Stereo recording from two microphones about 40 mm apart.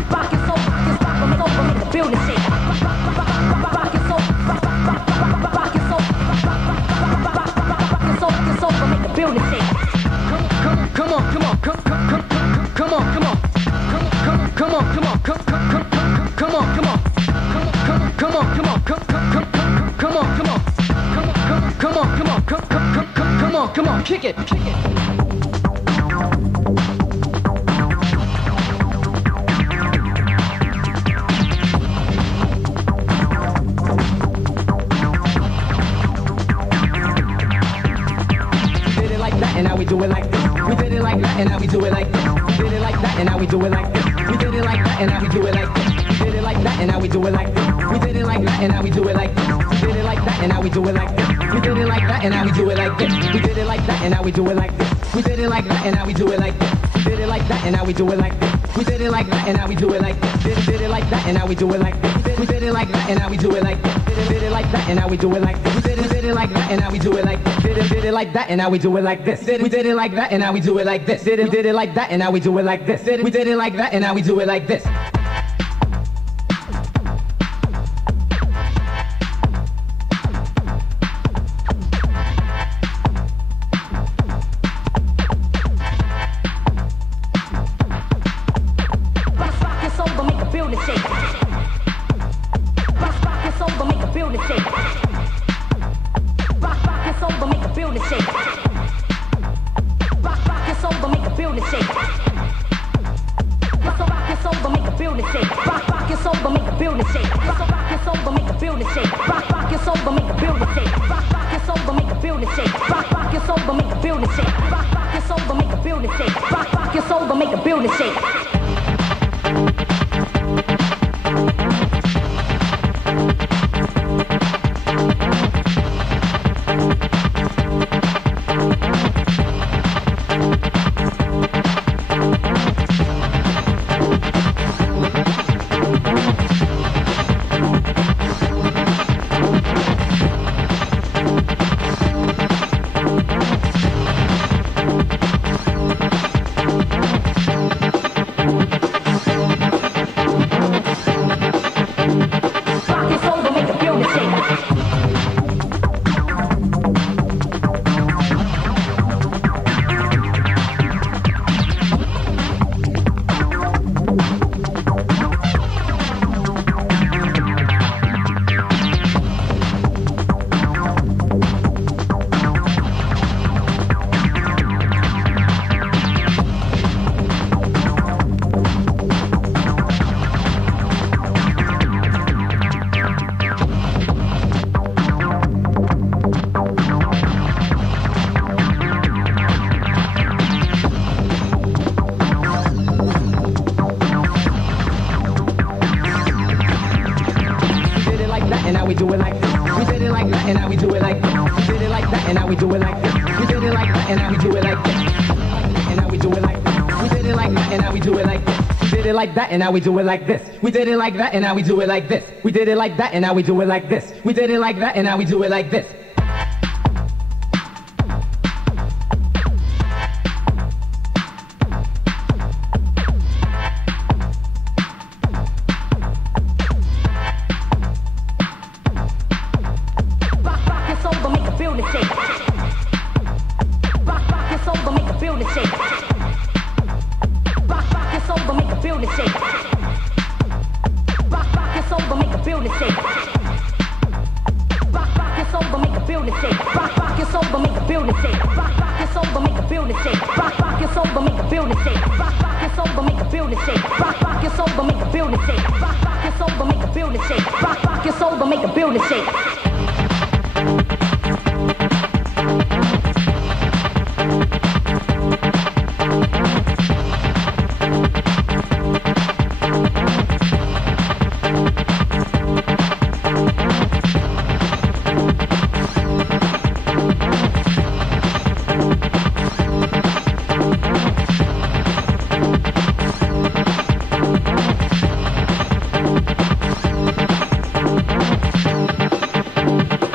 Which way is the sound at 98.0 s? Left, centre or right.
Centre.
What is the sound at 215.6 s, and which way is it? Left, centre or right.
Music, right.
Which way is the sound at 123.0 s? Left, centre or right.
Right.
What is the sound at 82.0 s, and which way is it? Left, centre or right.
Music, right.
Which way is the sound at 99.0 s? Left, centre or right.
Centre.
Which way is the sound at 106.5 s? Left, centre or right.
Right.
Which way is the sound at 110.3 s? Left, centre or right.
Right.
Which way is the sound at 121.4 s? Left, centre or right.
Right.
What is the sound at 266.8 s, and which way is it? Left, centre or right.
Music, right.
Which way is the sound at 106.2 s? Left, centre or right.
Centre.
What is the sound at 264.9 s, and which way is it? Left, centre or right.
Music, right.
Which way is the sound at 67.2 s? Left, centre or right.
Right.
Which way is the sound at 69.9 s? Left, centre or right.
Right.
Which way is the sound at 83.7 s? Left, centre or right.
Right.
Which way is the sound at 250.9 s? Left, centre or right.
Right.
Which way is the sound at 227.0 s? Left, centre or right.
Right.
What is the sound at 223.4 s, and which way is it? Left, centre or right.
Music, right.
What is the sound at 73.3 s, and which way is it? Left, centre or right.
A man's voice, centre.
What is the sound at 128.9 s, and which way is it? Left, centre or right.
Music, centre.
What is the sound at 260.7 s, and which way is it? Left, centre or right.
Music, right.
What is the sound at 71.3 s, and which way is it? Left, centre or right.
Speech, right.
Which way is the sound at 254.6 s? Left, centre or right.
Centre.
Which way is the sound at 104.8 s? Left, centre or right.
Right.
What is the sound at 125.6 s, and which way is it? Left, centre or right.
Music, centre.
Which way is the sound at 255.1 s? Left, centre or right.
Right.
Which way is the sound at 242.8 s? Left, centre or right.
Right.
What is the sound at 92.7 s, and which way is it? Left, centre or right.
Music, centre.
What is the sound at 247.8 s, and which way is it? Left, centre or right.
Music, right.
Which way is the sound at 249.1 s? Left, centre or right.
Right.